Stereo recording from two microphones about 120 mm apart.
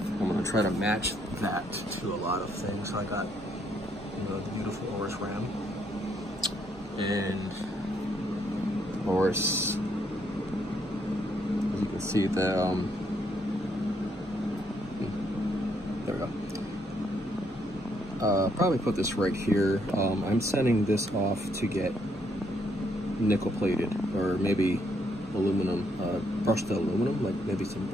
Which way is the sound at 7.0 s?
30° right (ahead or behind).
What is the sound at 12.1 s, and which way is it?
Speech, 25° right (ahead or behind).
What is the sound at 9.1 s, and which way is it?
Speech, 20° right (ahead or behind).